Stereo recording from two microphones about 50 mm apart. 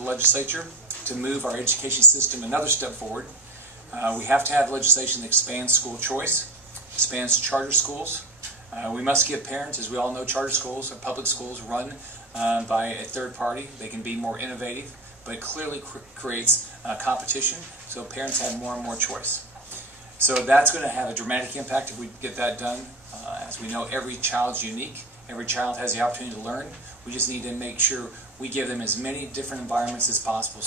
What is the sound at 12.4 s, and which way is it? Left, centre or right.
Speech, centre.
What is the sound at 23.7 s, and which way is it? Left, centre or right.
Speech, right.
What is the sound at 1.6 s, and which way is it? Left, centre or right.
Speech, right.